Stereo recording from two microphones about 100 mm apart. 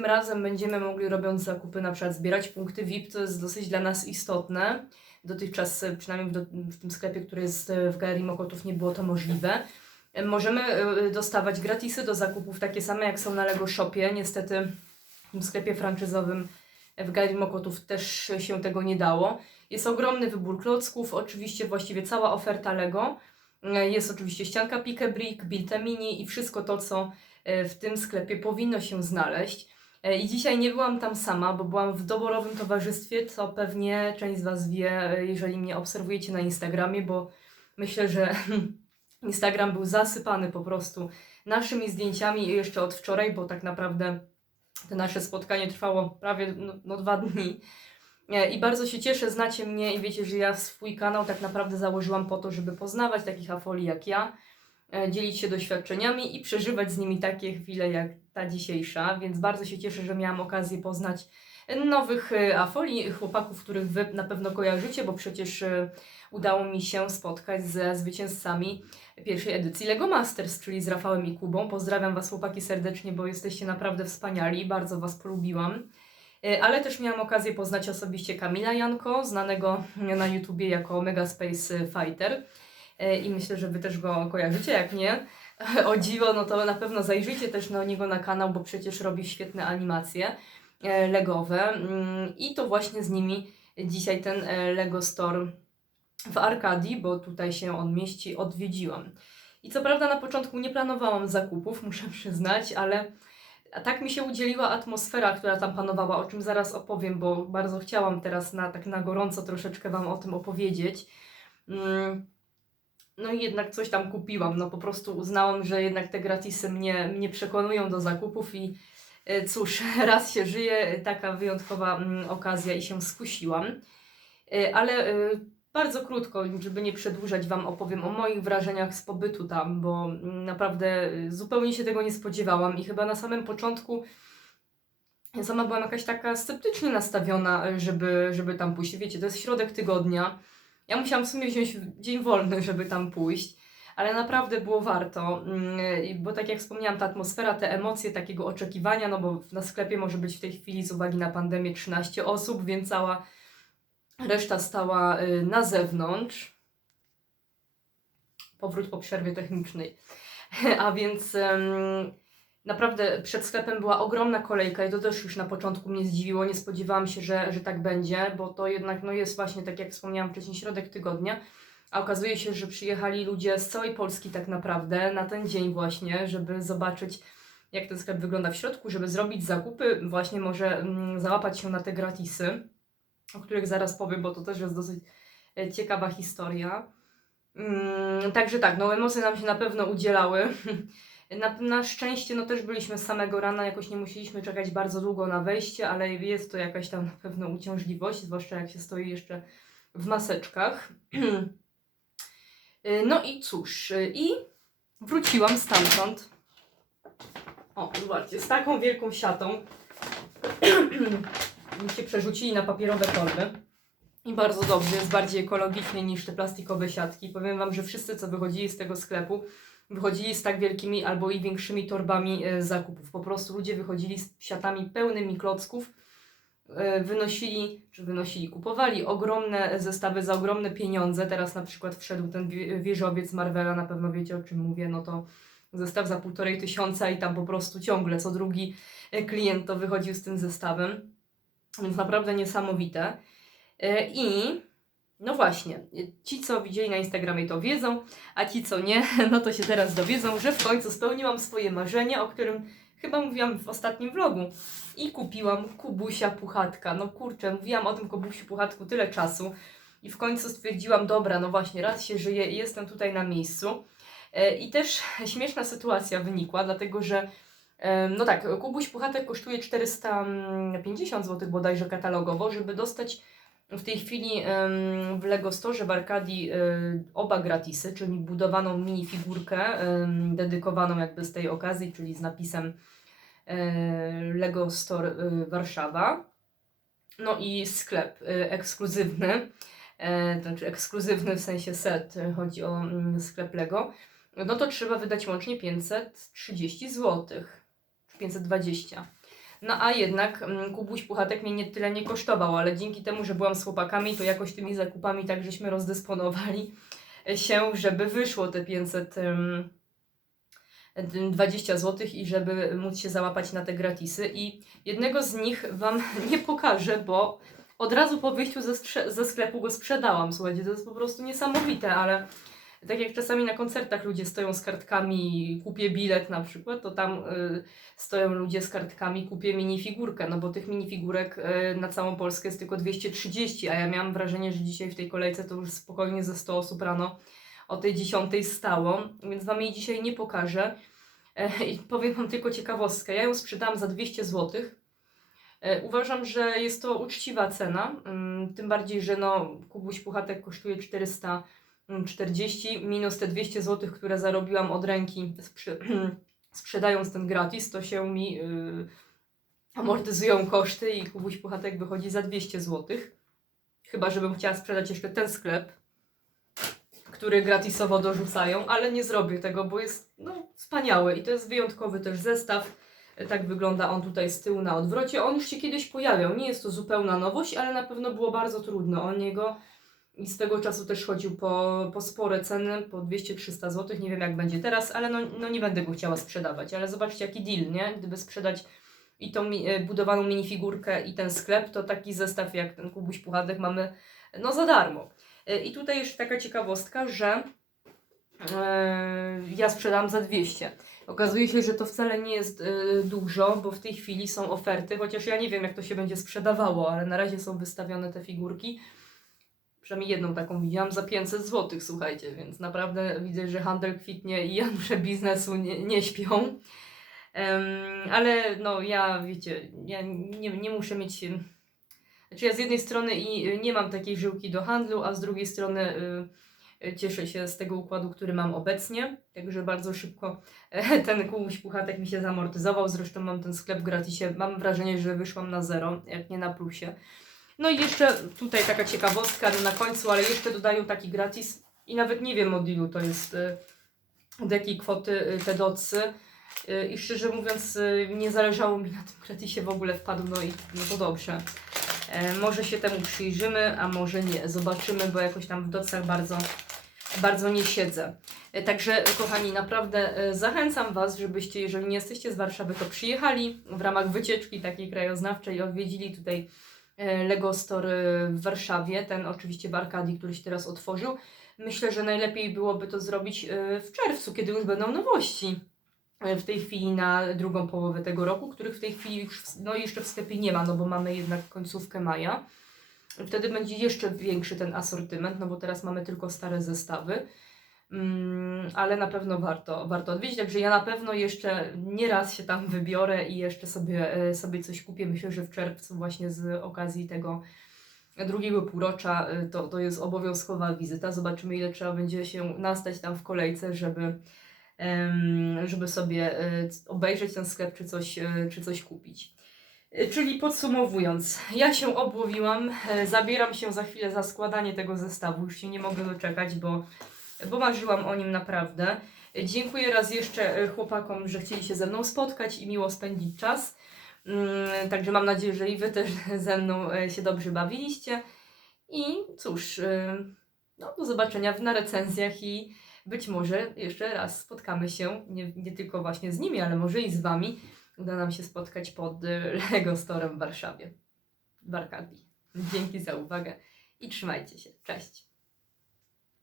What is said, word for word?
Tym razem będziemy mogli, robiąc zakupy, na przykład zbierać punkty V I P, co jest dosyć dla nas istotne. Dotychczas, przynajmniej w, w tym sklepie, który jest w Galerii Mokotów, nie było to możliwe. Możemy dostawać gratisy do zakupów, takie same jak są na Lego Shopie. Niestety w tym sklepie franczyzowym w Galerii Mokotów też się tego nie dało. Jest ogromny wybór klocków, oczywiście właściwie cała oferta Lego. Jest oczywiście ścianka Pick a Brick, Build a Mini i wszystko to, co w tym sklepie powinno się znaleźć. I dzisiaj nie byłam tam sama, bo byłam w doborowym towarzystwie, co pewnie część z Was wie, jeżeli mnie obserwujecie na Instagramie, bo myślę, że Instagram był zasypany po prostu naszymi zdjęciami jeszcze od wczoraj, bo tak naprawdę to nasze spotkanie trwało prawie no, no dwa dni. I bardzo się cieszę, znacie mnie i wiecie, że ja swój kanał tak naprawdę założyłam po to, żeby poznawać takich afoli jak ja, dzielić się doświadczeniami i przeżywać z nimi takie chwile jak ta dzisiejsza, więc bardzo się cieszę, że miałam okazję poznać nowych afoli, chłopaków, których Wy na pewno kojarzycie, bo przecież udało mi się spotkać ze zwycięzcami pierwszej edycji Lego Masters, czyli z Rafałem i Kubą. Pozdrawiam Was, chłopaki, serdecznie, bo jesteście naprawdę wspaniali, bardzo Was polubiłam. Ale też miałam okazję poznać osobiście Kamila Janko, znanego na YouTubie jako Mega Space Fighter. I myślę, że Wy też go kojarzycie, jak nie. O dziwo, no to na pewno zajrzyjcie też na niego na kanał, bo przecież robi świetne animacje legowe. I to właśnie z nimi dzisiaj ten Lego Store w Arkadii, bo tutaj się on mieści, odwiedziłam. I co prawda na początku nie planowałam zakupów, muszę przyznać, ale tak mi się udzieliła atmosfera, która tam panowała, o czym zaraz opowiem, bo bardzo chciałam teraz na, tak na gorąco troszeczkę Wam o tym opowiedzieć. No i jednak coś tam kupiłam, no po prostu uznałam, że jednak te gratisy mnie, mnie przekonują do zakupów i cóż, raz się żyje, taka wyjątkowa okazja i się skusiłam. Ale bardzo krótko, żeby nie przedłużać Wam, opowiem o moich wrażeniach z pobytu tam, bo naprawdę zupełnie się tego nie spodziewałam i chyba na samym początku ja sama byłam jakaś taka sceptycznie nastawiona, żeby, żeby tam pójść. Wiecie, to jest środek tygodnia. Ja musiałam w sumie wziąć dzień wolny, żeby tam pójść, ale naprawdę było warto, bo tak jak wspomniałam, ta atmosfera, te emocje takiego oczekiwania, no bo na sklepie może być w tej chwili z uwagi na pandemię trzynaście osób, więc cała reszta stała na zewnątrz. Powrót po przerwie technicznej. A więc um, naprawdę przed sklepem była ogromna kolejka i to też już na początku mnie zdziwiło. Nie spodziewałam się, że, że tak będzie, bo to jednak no, jest właśnie, tak jak wspomniałam wcześniej, środek tygodnia. A okazuje się, że przyjechali ludzie z całej Polski tak naprawdę na ten dzień właśnie, żeby zobaczyć, jak ten sklep wygląda w środku, żeby zrobić zakupy, właśnie może mm, załapać się na te gratisy, o których zaraz powiem, bo to też jest dosyć ciekawa historia. Mm, także tak, no emocje nam się na pewno udzielały. Na, na szczęście no też byliśmy z samego rana, jakoś nie musieliśmy czekać bardzo długo na wejście, ale jest to jakaś tam na pewno uciążliwość, zwłaszcza jak się stoi jeszcze w maseczkach. No i cóż, i wróciłam stamtąd. O, zobaczcie, z taką wielką siatą. się przerzucili na papierowe torby. I bardzo dobrze, jest bardziej ekologiczny niż te plastikowe siatki. Powiem Wam, że wszyscy, co wychodzili z tego sklepu, wychodzili z tak wielkimi albo i większymi torbami e, zakupów. Po prostu ludzie wychodzili z siatami pełnymi klocków, e, wynosili, czy wynosili, kupowali ogromne zestawy za ogromne pieniądze. Teraz na przykład wszedł ten wieżowiec z Marvela, na pewno wiecie, o czym mówię, no to zestaw za półtorej tysiąca i tam po prostu ciągle co drugi klient to wychodził z tym zestawem. Więc naprawdę niesamowite. I no właśnie, ci co widzieli na Instagramie to wiedzą, a ci co nie, no to się teraz dowiedzą, że w końcu spełniłam swoje marzenie, o którym chyba mówiłam w ostatnim vlogu. I kupiłam Kubusia Puchatka. No kurczę, mówiłam o tym Kubusiu Puchatku tyle czasu i w końcu stwierdziłam, dobra, no właśnie, raz się żyje i jestem tutaj na miejscu. I też śmieszna sytuacja wynikła, dlatego że no tak, Kubuś Puchatek kosztuje czterysta pięćdziesiąt złotych bodajże katalogowo. Żeby dostać w tej chwili w Lego Store w Arkadii oba gratisy, czyli budowaną minifigurkę dedykowaną jakby z tej okazji, czyli z napisem Lego Store Warszawa No i sklep ekskluzywny, to znaczy ekskluzywny w sensie set, chodzi o sklep Lego, no to trzeba wydać łącznie pięćset trzydzieści złotych, pięćset dwadzieścia. No a jednak Kubuś Puchatek mnie nie tyle nie kosztował, ale dzięki temu, że byłam z chłopakami, to jakoś tymi zakupami tak żeśmy rozdysponowali się, żeby wyszło te pięćset dwadzieścia złotych i żeby móc się załapać na te gratisy. I jednego z nich Wam nie pokażę, bo od razu po wyjściu ze, ze sklepu go sprzedałam. Słuchajcie, to jest po prostu niesamowite, ale tak jak czasami na koncertach ludzie stoją z kartkami, kupię bilet na przykład, to tam y, stoją ludzie z kartkami, kupię minifigurkę, no bo tych minifigurek y, na całą Polskę jest tylko dwieście trzydzieści, a ja miałam wrażenie, że dzisiaj w tej kolejce to już spokojnie ze sto osób rano o tej dziesiątej stało, więc Wam jej dzisiaj nie pokażę. Y, I powiem Wam tylko ciekawostkę, ja ją sprzedałam za dwieście złotych. Uważam, że jest to uczciwa cena, y, tym bardziej, że no, Kubuś Puchatek kosztuje czterysta czterdzieści, minus te dwieście złotych, które zarobiłam od ręki sprze sprzedając ten gratis, to się mi yy, amortyzują koszty i Kubuś Puchatek wychodzi za dwieście złotych. Chyba, żebym chciała sprzedać jeszcze ten sklep, który gratisowo dorzucają, ale nie zrobię tego, bo jest no, wspaniały i to jest wyjątkowy też zestaw. Tak wygląda on tutaj z tyłu na odwrocie. On już się kiedyś pojawiał, nie jest to zupełna nowość, ale na pewno było bardzo trudno o niego. I z tego czasu też chodził po, po spore ceny, po dwieście trzysta złotych, nie wiem jak będzie teraz, ale no, no nie będę go chciała sprzedawać. Ale zobaczcie jaki deal, nie? Gdyby sprzedać i tą mi, budowaną minifigurkę i ten sklep, to taki zestaw jak ten Kubuś Puchatek mamy no za darmo. I tutaj jeszcze taka ciekawostka, że yy, ja sprzedam za dwieście. Okazuje się, że to wcale nie jest yy, dużo, bo w tej chwili są oferty, chociaż ja nie wiem jak to się będzie sprzedawało, ale na razie są wystawione te figurki. Przynajmniej jedną taką widziałam za pięćset złotych, słuchajcie, więc naprawdę widzę, że handel kwitnie i Janusze biznesu nie, nie śpią. Um, ale no ja, wiecie, ja nie, nie muszę mieć... Znaczy ja z jednej strony i nie mam takiej żyłki do handlu, a z drugiej strony y, cieszę się z tego układu, który mam obecnie. Także bardzo szybko y, ten Kubuś Puchatek mi się zamortyzował. Zresztą mam ten sklep w gratisie. Mam wrażenie, że wyszłam na zero, jak nie na plusie. No i jeszcze tutaj taka ciekawostka na końcu, ale jeszcze dodają taki gratis i nawet nie wiem od ilu to jest, od jakiej kwoty te docy i szczerze mówiąc nie zależało mi na tym gratisie w ogóle wpadł, no i no to dobrze. Może się temu przyjrzymy, a może nie, zobaczymy, bo jakoś tam w docach bardzo, bardzo nie siedzę. Także kochani, naprawdę zachęcam Was, żebyście, jeżeli nie jesteście z Warszawy, to przyjechali w ramach wycieczki takiej krajoznawczej i odwiedzili tutaj Lego Store w Warszawie, ten oczywiście w Arkadii, który się teraz otworzył. Myślę, że najlepiej byłoby to zrobić w czerwcu, kiedy już będą nowości w tej chwili na drugą połowę tego roku, których w tej chwili już no jeszcze w sklepie nie ma, no bo mamy jednak końcówkę maja. Wtedy będzie jeszcze większy ten asortyment, no bo teraz mamy tylko stare zestawy, um, ale na pewno warto, warto odwiedzić, także ja na pewno jeszcze nie raz się tam wybiorę i jeszcze sobie, sobie coś kupię. Myślę, że w czerwcu właśnie z okazji tego drugiego półrocza to, to jest obowiązkowa wizyta. Zobaczymy, ile trzeba będzie się nastać tam w kolejce, żeby, żeby sobie obejrzeć ten sklep czy coś, czy coś kupić. Czyli podsumowując, ja się obłowiłam, zabieram się za chwilę za składanie tego zestawu, już się nie mogę doczekać, bo, bo marzyłam o nim naprawdę. Dziękuję raz jeszcze chłopakom, że chcieli się ze mną spotkać i miło spędzić czas. Także mam nadzieję, że i Wy też ze mną się dobrze bawiliście. I cóż, no, do zobaczenia na recenzjach i być może jeszcze raz spotkamy się, nie, nie tylko właśnie z nimi, ale może i z Wami. Uda nam się spotkać pod Lego Storem w Warszawie, w Arkadii. Dzięki za uwagę i trzymajcie się. Cześć!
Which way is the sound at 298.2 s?
5° left (ahead or behind).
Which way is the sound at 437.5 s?
10° right (ahead or behind).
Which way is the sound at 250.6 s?
10° left (ahead or behind).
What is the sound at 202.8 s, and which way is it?
Speech, 5° left (ahead or behind).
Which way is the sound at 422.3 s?
5° left (ahead or behind).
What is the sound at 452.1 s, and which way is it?
Speech, 10° left (ahead or behind).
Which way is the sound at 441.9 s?
10° left (ahead or behind).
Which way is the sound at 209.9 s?
10° left (ahead or behind).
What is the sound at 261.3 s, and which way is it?
Speech, 5° left (ahead or behind).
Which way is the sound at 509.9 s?
20° left (ahead or behind).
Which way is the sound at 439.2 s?
10° left (ahead or behind).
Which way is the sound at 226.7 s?
10° left (ahead or behind).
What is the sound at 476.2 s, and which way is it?
Speech, 5° left (ahead or behind).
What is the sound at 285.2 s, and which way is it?
Speech, 5° left (ahead or behind).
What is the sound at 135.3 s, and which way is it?
Speech, 5° left (ahead or behind).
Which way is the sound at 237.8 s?
Centre (ahead or behind).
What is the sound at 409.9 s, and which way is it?
Speech, 5° left (ahead or behind).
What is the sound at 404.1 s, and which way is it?
Speech, 5° left (ahead or behind).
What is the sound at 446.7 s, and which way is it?
Speech, 5° left (ahead or behind).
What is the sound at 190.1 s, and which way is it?
Speech, 10° left (ahead or behind).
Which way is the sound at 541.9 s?
5° left (ahead or behind).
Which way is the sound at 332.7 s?
10° left (ahead or behind).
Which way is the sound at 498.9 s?
5° left (ahead or behind).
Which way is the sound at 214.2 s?
Centre (ahead or behind).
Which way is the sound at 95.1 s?
5° left (ahead or behind).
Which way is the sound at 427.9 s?
Centre (ahead or behind).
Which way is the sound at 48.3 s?
5° left (ahead or behind).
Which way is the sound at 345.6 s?
5° left (ahead or behind).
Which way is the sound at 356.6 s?
5° left (ahead or behind).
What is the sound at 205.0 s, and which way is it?
Speech, 10° right (ahead or behind).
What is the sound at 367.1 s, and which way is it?
Speech, 5° left (ahead or behind).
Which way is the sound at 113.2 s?
5° left (ahead or behind).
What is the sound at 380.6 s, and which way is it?
Speech, 5° left (ahead or behind).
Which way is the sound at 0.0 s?
Centre (ahead or behind).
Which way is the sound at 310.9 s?
Centre (ahead or behind).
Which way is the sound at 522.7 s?
Centre (ahead or behind).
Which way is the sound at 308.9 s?
5° left (ahead or behind).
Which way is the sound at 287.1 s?
5° left (ahead or behind).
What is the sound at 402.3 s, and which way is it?
Speech, 5° left (ahead or behind).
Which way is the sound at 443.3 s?
Centre (ahead or behind).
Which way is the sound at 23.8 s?
Centre (ahead or behind).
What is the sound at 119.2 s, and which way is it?
Speech, 5° left (ahead or behind).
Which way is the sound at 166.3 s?
10° left (ahead or behind).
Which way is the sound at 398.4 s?
15° left (ahead or behind).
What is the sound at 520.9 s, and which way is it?
Speech, 25° left (ahead or behind).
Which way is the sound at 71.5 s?
Centre (ahead or behind).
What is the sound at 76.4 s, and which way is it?
Speech, centre (ahead or behind).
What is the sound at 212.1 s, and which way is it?
Speech, 10° left (ahead or behind).